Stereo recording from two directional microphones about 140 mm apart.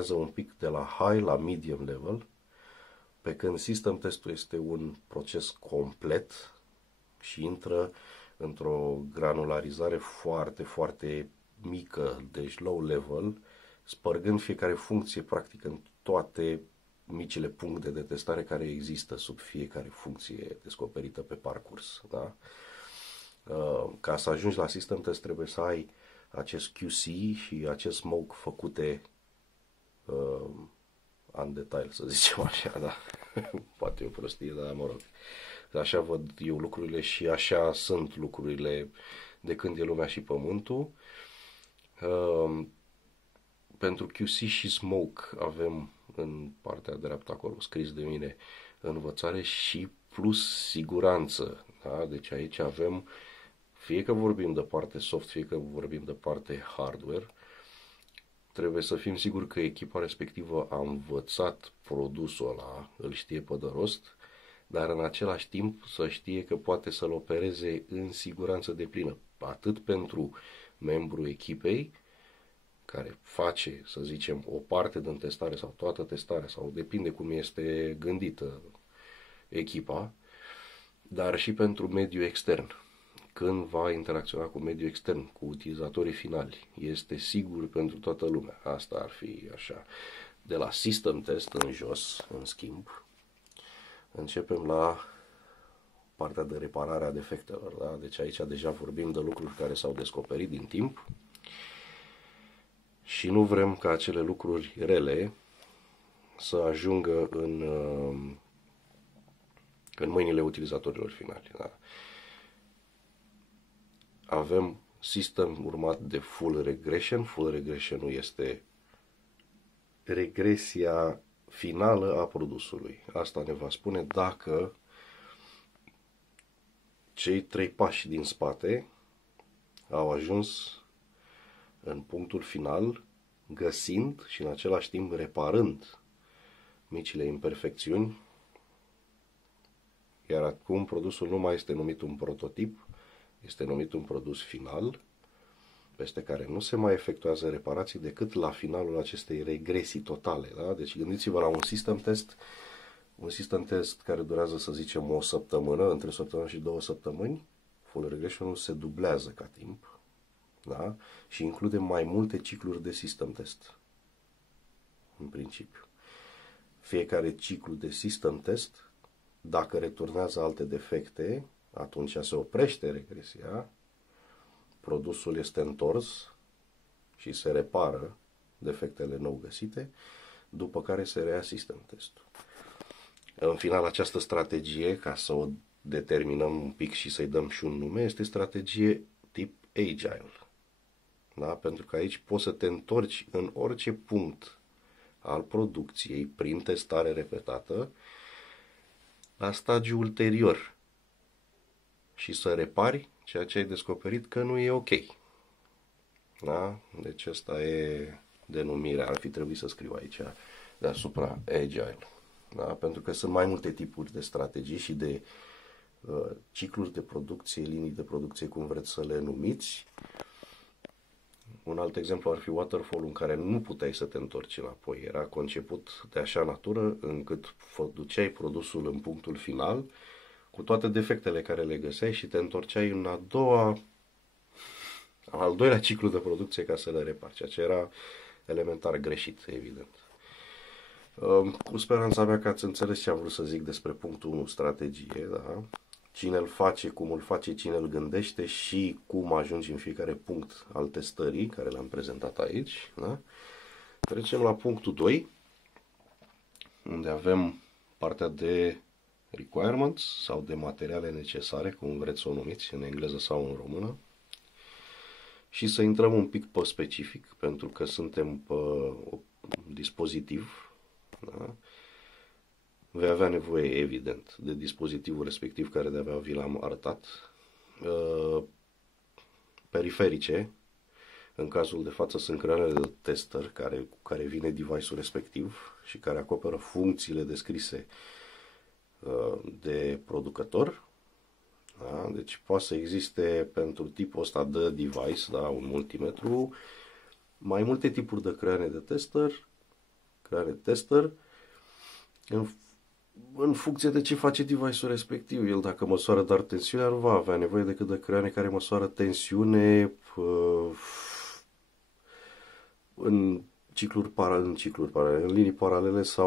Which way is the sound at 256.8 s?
Centre (ahead or behind).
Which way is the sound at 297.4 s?
5° left (ahead or behind).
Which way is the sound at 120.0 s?
10° right (ahead or behind).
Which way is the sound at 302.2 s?
10° left (ahead or behind).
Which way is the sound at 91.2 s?
20° left (ahead or behind).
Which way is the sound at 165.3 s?
15° left (ahead or behind).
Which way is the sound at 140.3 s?
5° right (ahead or behind).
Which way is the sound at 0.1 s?
15° left (ahead or behind).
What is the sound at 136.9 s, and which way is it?
Speech, centre (ahead or behind).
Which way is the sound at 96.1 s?
20° left (ahead or behind).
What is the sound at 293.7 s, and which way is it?
Speech, 5° left (ahead or behind).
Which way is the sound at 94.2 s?
25° left (ahead or behind).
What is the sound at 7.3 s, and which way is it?
Speech, 15° left (ahead or behind).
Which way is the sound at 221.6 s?
5° right (ahead or behind).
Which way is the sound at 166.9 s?
20° left (ahead or behind).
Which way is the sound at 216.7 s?
15° left (ahead or behind).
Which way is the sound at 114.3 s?
10° left (ahead or behind).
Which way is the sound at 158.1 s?
20° left (ahead or behind).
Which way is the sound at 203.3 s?
5° right (ahead or behind).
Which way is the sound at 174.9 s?
10° left (ahead or behind).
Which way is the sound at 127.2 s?
Centre (ahead or behind).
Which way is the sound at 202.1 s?
Centre (ahead or behind).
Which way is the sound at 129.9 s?
Centre (ahead or behind).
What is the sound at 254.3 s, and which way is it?
Speech, 10° left (ahead or behind).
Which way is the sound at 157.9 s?
25° left (ahead or behind).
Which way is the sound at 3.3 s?
20° left (ahead or behind).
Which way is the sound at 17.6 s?
15° left (ahead or behind).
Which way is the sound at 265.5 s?
5° left (ahead or behind).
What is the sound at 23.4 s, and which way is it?
Speech, 20° left (ahead or behind).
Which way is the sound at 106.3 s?
Centre (ahead or behind).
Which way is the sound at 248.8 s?
15° left (ahead or behind).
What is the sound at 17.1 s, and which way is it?
Speech, 10° left (ahead or behind).